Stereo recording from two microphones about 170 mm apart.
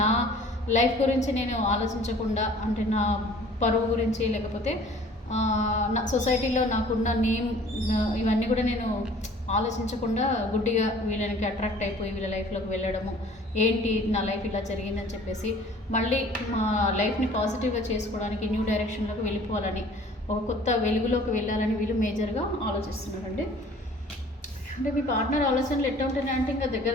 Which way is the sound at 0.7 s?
45° left (ahead or behind).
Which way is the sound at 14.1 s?
40° left (ahead or behind).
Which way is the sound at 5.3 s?
45° left (ahead or behind).